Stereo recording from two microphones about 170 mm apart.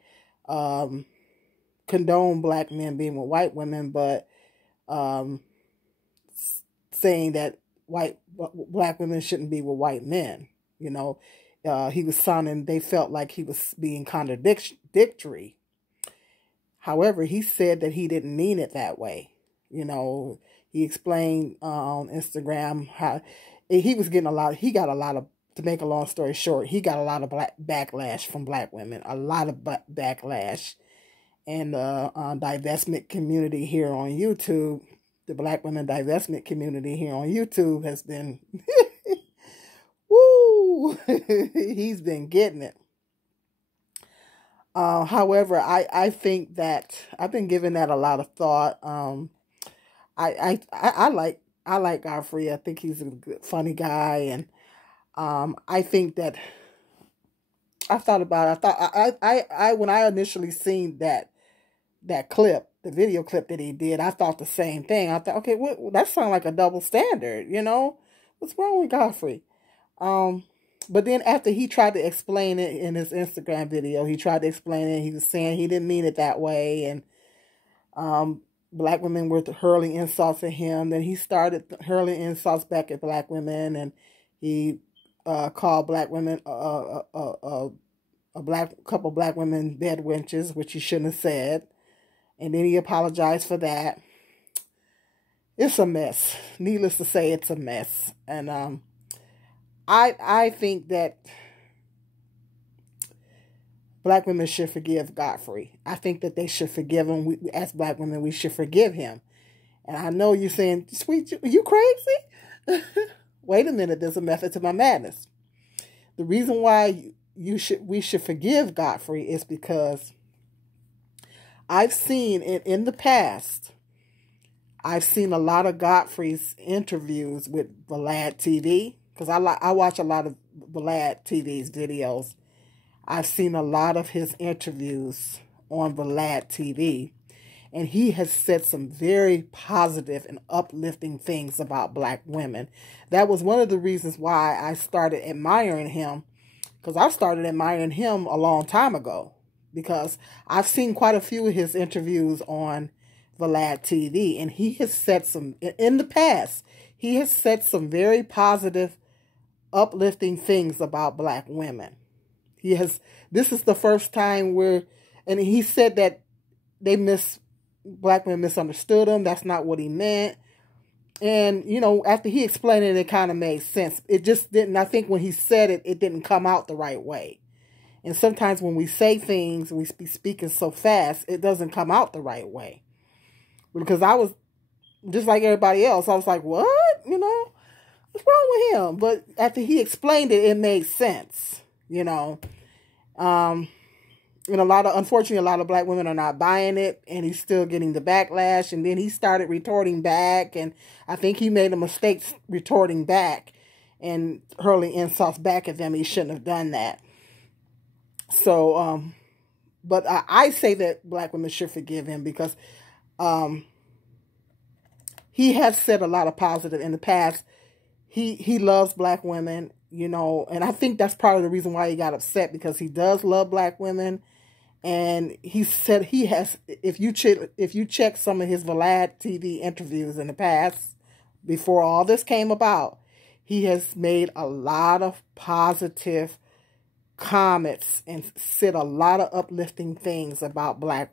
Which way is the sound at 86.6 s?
25° right (ahead or behind).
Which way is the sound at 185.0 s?
Centre (ahead or behind).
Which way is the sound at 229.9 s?
15° left (ahead or behind).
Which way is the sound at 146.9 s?
5° right (ahead or behind).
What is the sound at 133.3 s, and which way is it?
A woman's voice, centre (ahead or behind).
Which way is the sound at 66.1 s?
Centre (ahead or behind).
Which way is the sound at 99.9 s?
Centre (ahead or behind).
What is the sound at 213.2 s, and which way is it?
Speech, centre (ahead or behind).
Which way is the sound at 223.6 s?
5° right (ahead or behind).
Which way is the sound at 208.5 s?
5° right (ahead or behind).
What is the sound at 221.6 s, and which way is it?
Speech, 5° right (ahead or behind).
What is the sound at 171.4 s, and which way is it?
A woman's voice, 5° right (ahead or behind).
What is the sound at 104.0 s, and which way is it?
Speech, centre (ahead or behind).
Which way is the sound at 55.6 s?
Centre (ahead or behind).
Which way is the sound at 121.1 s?
Centre (ahead or behind).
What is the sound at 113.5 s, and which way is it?
Speech, centre (ahead or behind).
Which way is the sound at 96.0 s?
Centre (ahead or behind).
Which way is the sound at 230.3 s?
Centre (ahead or behind).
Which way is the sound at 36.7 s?
10° left (ahead or behind).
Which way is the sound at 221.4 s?
10° left (ahead or behind).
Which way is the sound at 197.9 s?
Centre (ahead or behind).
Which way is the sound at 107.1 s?
15° left (ahead or behind).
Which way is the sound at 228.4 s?
Centre (ahead or behind).